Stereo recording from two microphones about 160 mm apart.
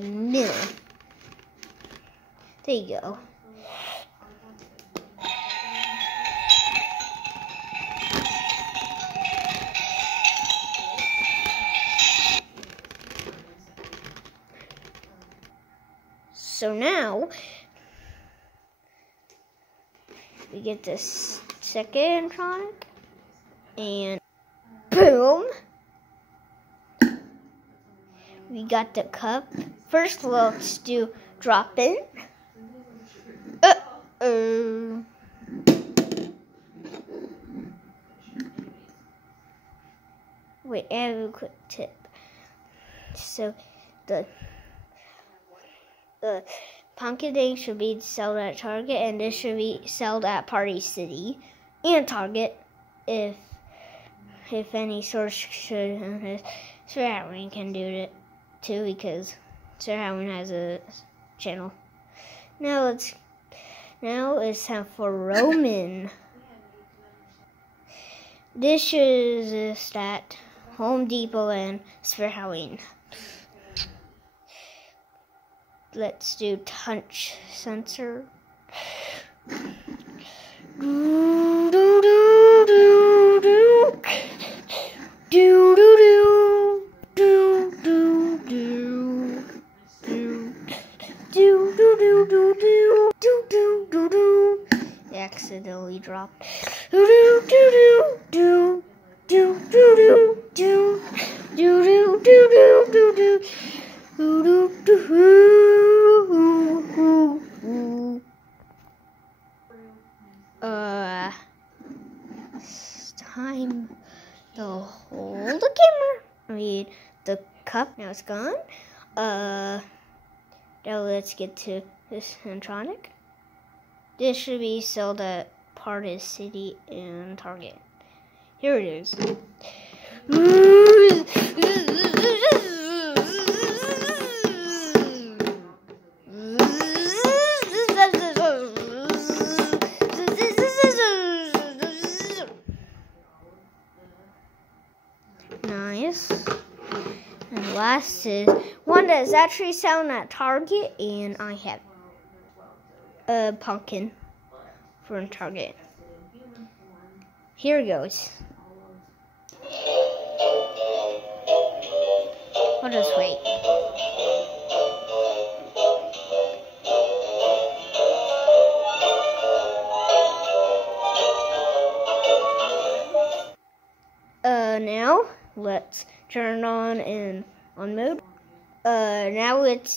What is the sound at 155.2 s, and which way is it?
A child's voice, 10° left (ahead or behind).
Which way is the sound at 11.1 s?
55° right (ahead or behind).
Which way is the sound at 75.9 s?
5° left (ahead or behind).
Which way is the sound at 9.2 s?
50° right (ahead or behind).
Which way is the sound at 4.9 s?
40° right (ahead or behind).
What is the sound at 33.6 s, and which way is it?
Hiccup, 5° left (ahead or behind).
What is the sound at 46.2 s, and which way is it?
A woman's voice, 15° left (ahead or behind).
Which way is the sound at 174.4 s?
5° left (ahead or behind).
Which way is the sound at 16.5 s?
5° left (ahead or behind).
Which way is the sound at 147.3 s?
10° right (ahead or behind).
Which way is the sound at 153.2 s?
10° left (ahead or behind).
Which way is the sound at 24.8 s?
10° left (ahead or behind).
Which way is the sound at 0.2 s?
20° left (ahead or behind).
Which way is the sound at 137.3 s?
15° left (ahead or behind).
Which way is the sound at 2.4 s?
15° left (ahead or behind).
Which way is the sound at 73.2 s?
Centre (ahead or behind).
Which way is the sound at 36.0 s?
15° left (ahead or behind).